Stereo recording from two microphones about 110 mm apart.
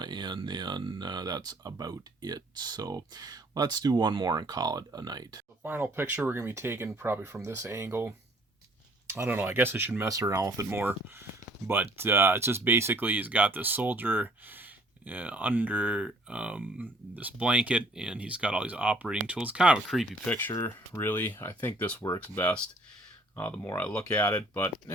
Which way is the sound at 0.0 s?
40° right (ahead or behind).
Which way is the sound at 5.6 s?
20° right (ahead or behind).